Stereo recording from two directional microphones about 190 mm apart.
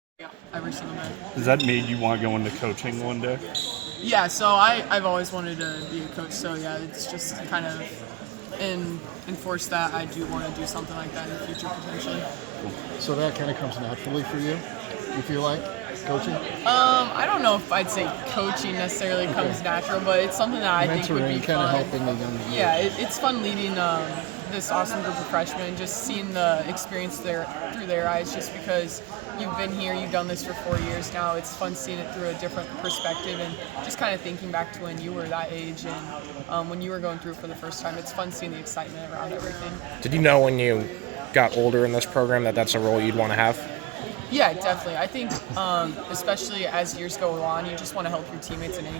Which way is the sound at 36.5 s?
5° left (ahead or behind).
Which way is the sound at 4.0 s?
Centre (ahead or behind).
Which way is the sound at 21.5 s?
60° left (ahead or behind).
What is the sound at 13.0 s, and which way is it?
Speech, 55° left (ahead or behind).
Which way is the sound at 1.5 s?
55° right (ahead or behind).